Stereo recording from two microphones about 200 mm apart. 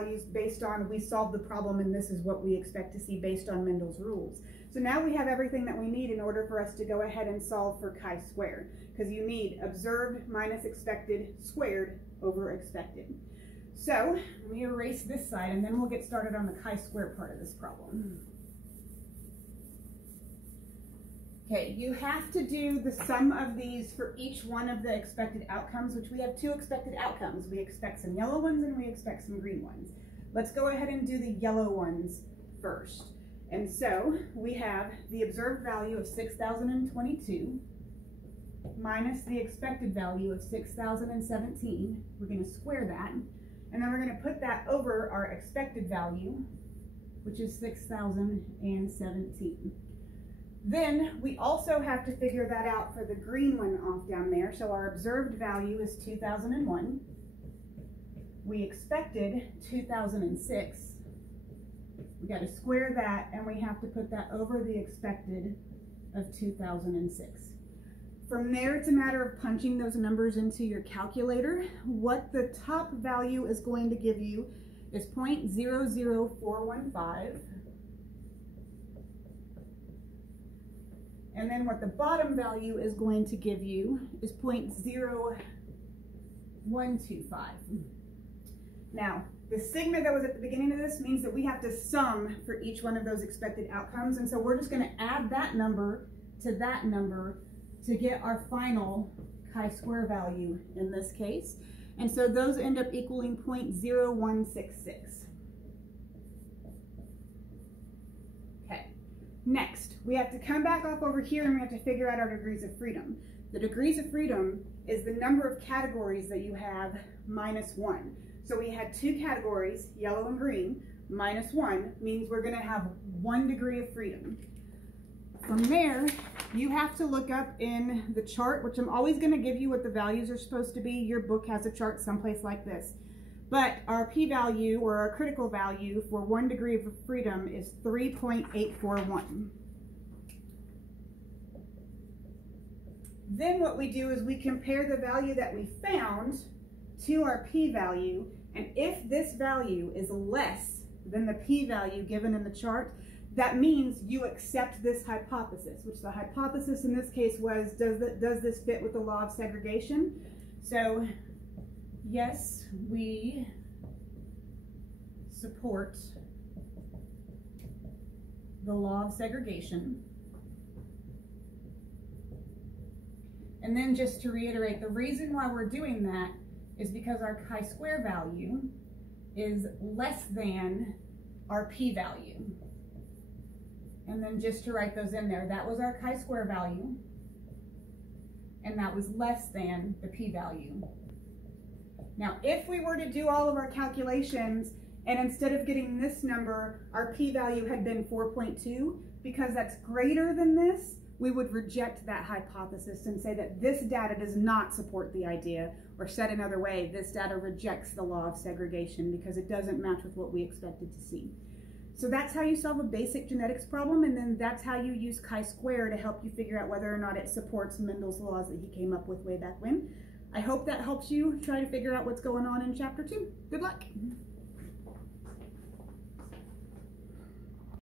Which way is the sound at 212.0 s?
Centre (ahead or behind).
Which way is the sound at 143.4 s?
Centre (ahead or behind).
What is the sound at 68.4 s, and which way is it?
A woman's voice, centre (ahead or behind).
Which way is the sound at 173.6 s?
Centre (ahead or behind).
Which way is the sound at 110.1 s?
Centre (ahead or behind).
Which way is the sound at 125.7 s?
5° left (ahead or behind).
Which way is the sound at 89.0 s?
Centre (ahead or behind).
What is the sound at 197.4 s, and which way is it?
A woman's voice, 5° right (ahead or behind).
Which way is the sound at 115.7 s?
10° left (ahead or behind).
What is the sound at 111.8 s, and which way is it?
A woman's voice, centre (ahead or behind).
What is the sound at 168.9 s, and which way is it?
A woman's voice, centre (ahead or behind).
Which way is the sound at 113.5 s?
5° left (ahead or behind).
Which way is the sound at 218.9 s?
Centre (ahead or behind).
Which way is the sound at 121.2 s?
10° left (ahead or behind).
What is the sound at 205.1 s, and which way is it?
A woman's voice, centre (ahead or behind).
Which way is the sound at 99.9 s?
15° right (ahead or behind).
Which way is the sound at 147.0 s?
Centre (ahead or behind).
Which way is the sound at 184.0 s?
5° right (ahead or behind).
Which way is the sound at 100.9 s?
Centre (ahead or behind).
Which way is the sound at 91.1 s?
5° right (ahead or behind).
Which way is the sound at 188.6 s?
5° right (ahead or behind).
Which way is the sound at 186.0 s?
5° right (ahead or behind).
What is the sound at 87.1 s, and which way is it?
A woman's voice, 15° right (ahead or behind).